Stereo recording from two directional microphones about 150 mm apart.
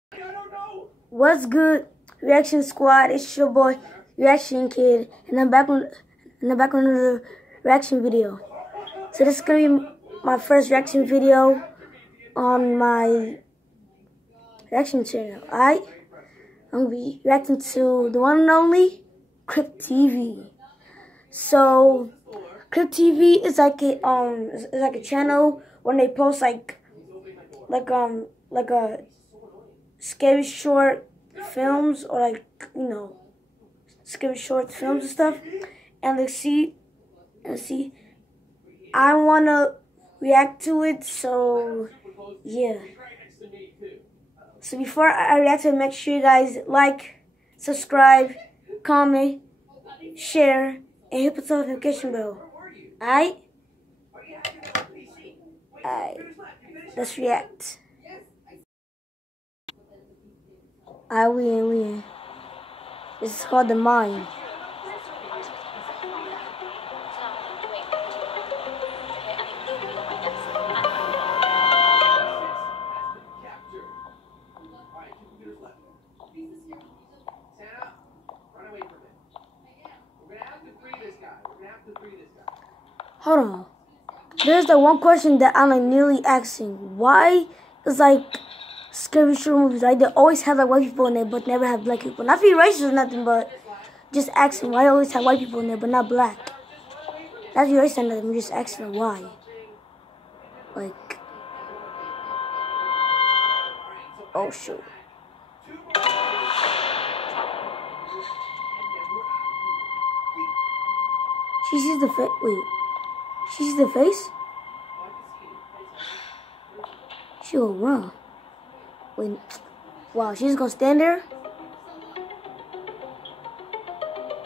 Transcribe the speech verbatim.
What's good, Reaction Squad? It's your boy, Reaction Kid, and I'm back on, and I'm back on another reaction video. So this is gonna be my first reaction video on my reaction channel. Alright, I'm gonna be reacting to the one and only Crypt T V. So Crypt T V is like a um, is like a channel when they post like, like um, like a scary short films or like, you know, scary short films and stuff, and they see and see I wanna react to it, so yeah. So before I react to it, make sure you guys like, subscribe, comment, share, and hit the notification bell. Alright? Alright. Let's react. Alright, we in, we in. This is called The Mind. Hold on. There's the one question that I'm like nearly asking. Why is like scary short movies, like they always have like white people in there but never have black people? Not to be racist or nothing, but just asking why they always have white people in there but not black. Not to be racist or nothing, I'm just asking why. Like, oh shoot. She sees the face. Wait. She sees the face? She'll run. Wait. Wow, she's gonna stand there?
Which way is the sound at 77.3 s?
40° left (ahead or behind).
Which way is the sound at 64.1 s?
40° left (ahead or behind).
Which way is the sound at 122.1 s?
40° left (ahead or behind).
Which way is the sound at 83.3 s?
Centre (ahead or behind).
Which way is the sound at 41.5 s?
Centre (ahead or behind).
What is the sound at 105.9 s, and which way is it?
Music, 40° left (ahead or behind).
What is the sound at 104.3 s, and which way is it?
Speech, 5° left (ahead or behind).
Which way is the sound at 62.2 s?
40° left (ahead or behind).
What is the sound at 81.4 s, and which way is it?
Whispering, 40° left (ahead or behind).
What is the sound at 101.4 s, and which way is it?
Music, 35° left (ahead or behind).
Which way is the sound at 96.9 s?
40° left (ahead or behind).